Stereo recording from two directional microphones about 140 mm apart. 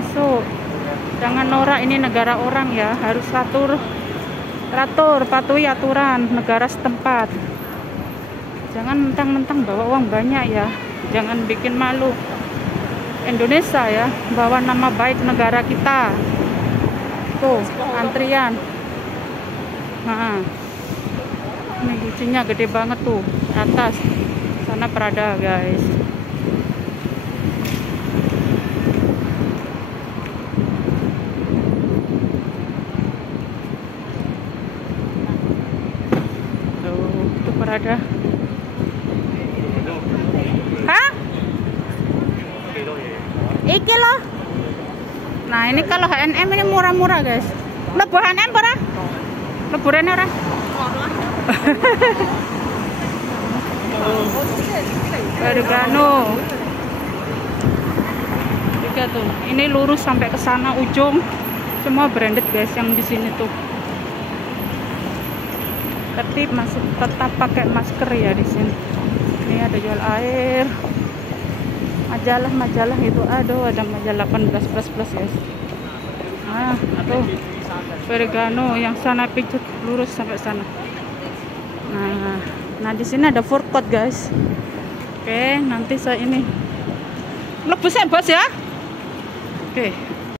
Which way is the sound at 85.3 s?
10° right (ahead or behind).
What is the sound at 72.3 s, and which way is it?
Speech, 20° right (ahead or behind).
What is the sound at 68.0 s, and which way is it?
Speech, 10° right (ahead or behind).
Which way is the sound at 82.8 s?
5° right (ahead or behind).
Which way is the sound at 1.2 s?
10° right (ahead or behind).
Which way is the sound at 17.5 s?
15° right (ahead or behind).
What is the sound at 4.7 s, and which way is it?
Speech, 20° right (ahead or behind).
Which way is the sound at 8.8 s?
5° right (ahead or behind).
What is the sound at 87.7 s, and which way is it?
Speech, centre (ahead or behind).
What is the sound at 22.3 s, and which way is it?
Speech, 5° right (ahead or behind).